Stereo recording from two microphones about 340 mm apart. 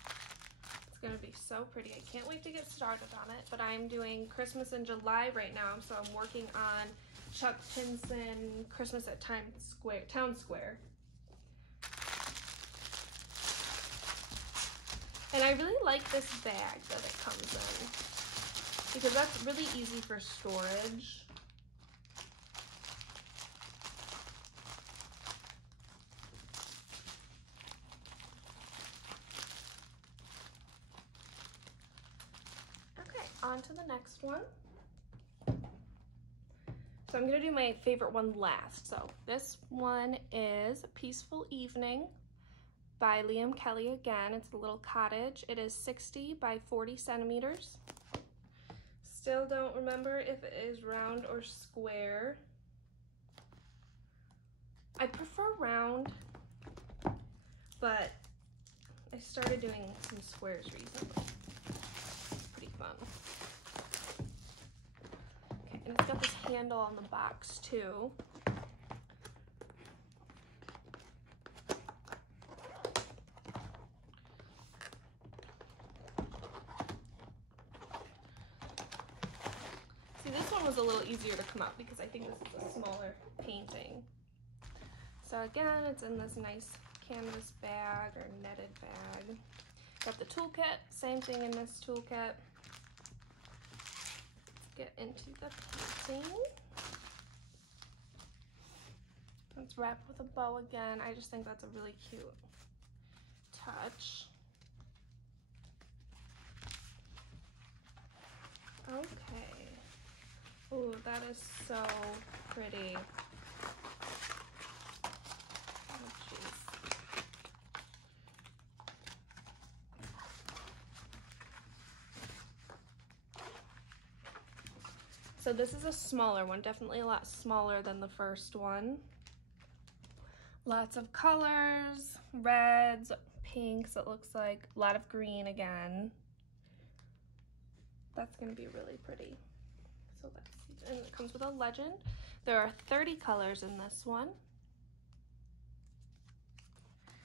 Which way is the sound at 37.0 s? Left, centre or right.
Centre.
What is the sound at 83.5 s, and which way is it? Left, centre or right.
Speech, centre.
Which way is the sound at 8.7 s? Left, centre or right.
Centre.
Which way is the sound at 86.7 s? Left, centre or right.
Centre.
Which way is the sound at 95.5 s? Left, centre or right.
Centre.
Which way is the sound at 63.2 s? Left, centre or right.
Centre.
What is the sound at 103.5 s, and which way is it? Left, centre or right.
Speech, centre.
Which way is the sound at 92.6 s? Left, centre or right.
Centre.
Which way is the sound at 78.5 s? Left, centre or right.
Centre.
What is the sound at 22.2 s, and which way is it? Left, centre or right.
Crumpling, centre.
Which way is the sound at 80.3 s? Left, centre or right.
Centre.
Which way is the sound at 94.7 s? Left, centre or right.
Centre.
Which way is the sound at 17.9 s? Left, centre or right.
Centre.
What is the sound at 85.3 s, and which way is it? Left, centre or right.
A woman's voice, centre.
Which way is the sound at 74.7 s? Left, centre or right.
Centre.